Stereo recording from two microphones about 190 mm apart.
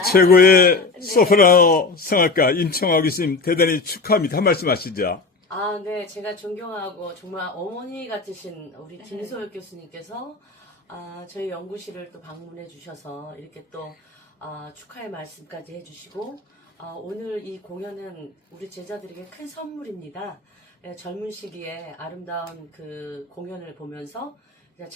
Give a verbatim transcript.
최고의 소프라노 성악가 임청아 교수님 대단히 축하합니다. 한 말씀 하시죠. 아, 네. 제가 존경하고 정말 어머니 같으신 우리 김소혁 교수님께서 아, 저희 연구실을 또 방문해 주셔서 이렇게 또 아, 축하의 말씀까지 해주시고 아, 오늘 이 공연은 우리 제자들에게 큰 선물입니다. 네, 젊은 시기에 아름다운 그 공연을 보면서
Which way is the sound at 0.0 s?
55° left (ahead or behind).